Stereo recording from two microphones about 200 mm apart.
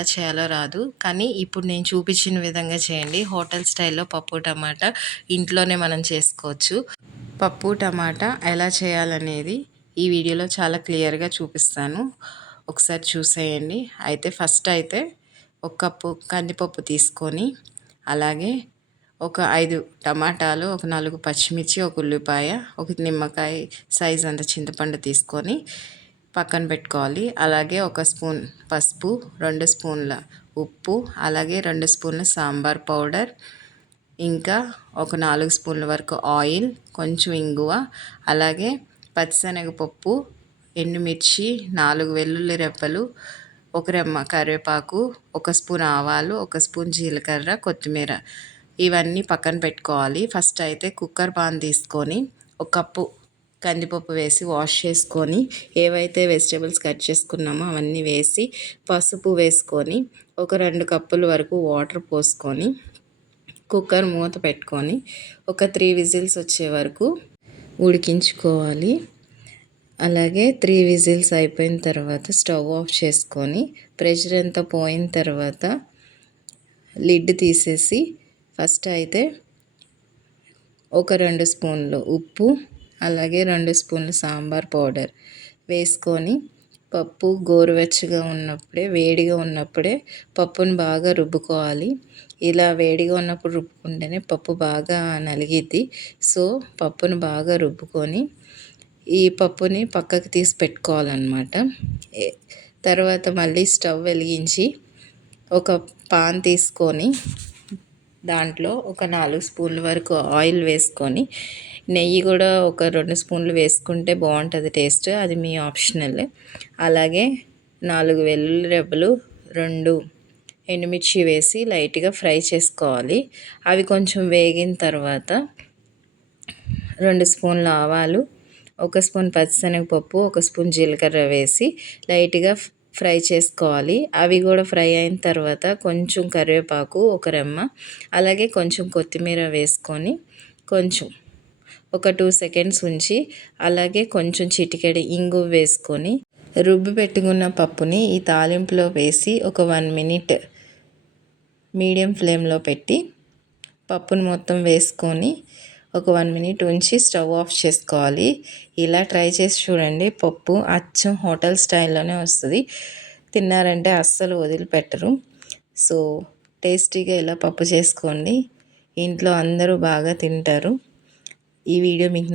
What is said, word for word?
చేయాలో రాదు, కానీ ఇప్పుడు నేను చూపించిన విధంగా చేయండి. హోటల్ స్టైల్లో పప్పు టమాటా ఇంట్లోనే మనం చేసుకోవచ్చు. పప్పు టమాటా ఎలా చేయాలనేది ఈ వీడియోలో చాలా క్లియర్గా చూపిస్తాను, ఒకసారి చూసేయండి. అయితే ఫస్ట్ అయితే ఒక కప్పు కందిపప్పు తీసుకొని, అలాగే ఒక ఐదు టమాటాలు, ఒక నాలుగు పచ్చిమిర్చి, ఒక ఉల్లిపాయ, ఒక నిమ్మకాయ సైజ్ అంత చింతపండు తీసుకొని పక్కన పెట్టుకోవాలి. అలాగే ఒక స్పూన్ పసుపు, రెండు స్పూన్ల ఉప్పు, అలాగే రెండు స్పూన్ల సాంబార్ పౌడర్, ఇంకా ఒక నాలుగు స్పూన్ల వరకు ఆయిల్, కొంచెం ఇంగువ, అలాగే పచ్చిశనగపప్పు, ఎండుమిర్చి, నాలుగు వెల్లుల్లి రెప్పలు, ఒక రెమ్మ కరివేపాకు, ఒక స్పూన్ ఆవాలు, ఒక స్పూన్ జీలకర్ర, కొత్తిమీర ఇవన్నీ పక్కన పెట్టుకోవాలి. ఫస్ట్ అయితే కుక్కర్ పాన్ తీసుకొని ఒక కప్పు కందిపప్పు వేసి వాష్ చేసుకొని, ఏవైతే వెజిటేబుల్స్ కట్ చేసుకున్నామో అవన్నీ వేసి పసుపు వేసుకొని ఒక రెండు కప్పుల వరకు వాటర్ పోసుకొని కుక్కర్ మూత పెట్టుకొని ఒక త్రీ విజిల్స్ వచ్చే వరకు ఉడికించుకోవాలి. అలాగే త్రీ విజిల్స్ అయిపోయిన తర్వాత స్టవ్ ఆఫ్ చేసుకొని ప్రెషర్ అంతా పోయిన తర్వాత లిడ్ తీసేసి ఫస్ట్ అయితే ఒక రెండు స్పూన్లు ఉప్పు, అలాగే రెండు స్పూన్లు సాంబార్ పౌడర్ వేసుకొని పప్పు గోరువెచ్చగా ఉన్నప్పుడే, వేడిగా ఉన్నప్పుడే పప్పును బాగా రుబ్బుకోవాలి. ఇలా వేడిగా ఉన్నప్పుడు రుబ్బుకుంటేనే పప్పు బాగా నలిగిద్ది. సో పప్పును బాగా రుబ్బుకొని ఈ పప్పుని పక్కకు తీసి పెట్టుకోవాలన్నమాట. తర్వాత మళ్ళీ స్టవ్ వెలిగించి ఒక పాన్ తీసుకొని దాంట్లో ఒక నాలుగు స్పూన్ల వరకు ఆయిల్ వేసుకొని, నెయ్యి కూడా ఒక రెండు స్పూన్లు వేసుకుంటే బాగుంటుంది టేస్ట్, అది మీ ఆప్షనల్. అలాగే నాలుగు వెల్లుల్లి రెబ్బలు, రెండు ఎండుమిర్చి వేసి లైట్గా ఫ్రై చేసుకోవాలి. అవి కొంచెం వేగిన తర్వాత రెండు స్పూన్ల ఆవాలు, ఒక స్పూన్ పచ్చిశనగపప్పు, ఒక స్పూన్ జీలకర్ర వేసి లైట్గా ఫ్రై చేసుకోవాలి. అవి కూడా ఫ్రై అయిన తర్వాత కొంచెం కరివేపాకు, ఒక రెమ్మ, అలాగే కొంచెం కొత్తిమీర వేసుకొని కొంచెం ఒక టూ సెకండ్స్ ఉంచి, అలాగే కొంచెం చిటికెడి ఇంగు వేసుకొని రుబ్బి పెట్టుకున్న పప్పుని ఈ తాలింపులో వేసి ఒక వన్ మినిట్ మీడియం ఫ్లేమ్లో పెట్టి పప్పును మొత్తం వేసుకొని ఒక వన్ మినిట్ ఉంచి స్టవ్ ఆఫ్ చేసుకోవాలి. ఇలా ట్రై చేసి చూడండి, పప్పు అచ్చం హోటల్ స్టైల్లోనే వస్తుంది. తిన్నారంటే అస్సలు వదిలిపెట్టరు. సో టేస్టీగా ఇలా పప్పు చేసుకోండి, ఇంట్లో అందరూ బాగా తింటారు. ఈ వీడియో మీకు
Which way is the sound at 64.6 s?
15° right (ahead or behind).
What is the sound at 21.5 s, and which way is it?
Speech, 25° right (ahead or behind).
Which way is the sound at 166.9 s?
15° right (ahead or behind).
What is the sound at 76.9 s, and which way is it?
Speech, 20° right (ahead or behind).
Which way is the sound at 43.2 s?
20° right (ahead or behind).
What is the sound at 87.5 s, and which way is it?
Speech, 15° right (ahead or behind).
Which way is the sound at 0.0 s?
30° right (ahead or behind).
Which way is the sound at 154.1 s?
15° right (ahead or behind).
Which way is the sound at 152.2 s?
15° right (ahead or behind).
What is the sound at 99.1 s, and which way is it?
Speech, 20° right (ahead or behind).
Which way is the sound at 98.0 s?
15° right (ahead or behind).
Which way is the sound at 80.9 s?
20° right (ahead or behind).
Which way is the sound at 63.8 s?
15° right (ahead or behind).